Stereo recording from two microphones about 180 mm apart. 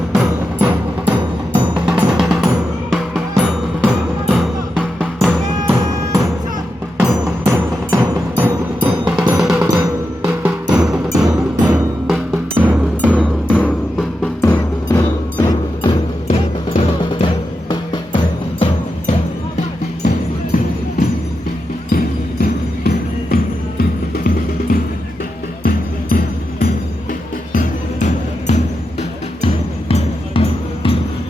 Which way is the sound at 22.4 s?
55° left (ahead or behind).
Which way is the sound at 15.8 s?
30° left (ahead or behind).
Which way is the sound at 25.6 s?
55° left (ahead or behind).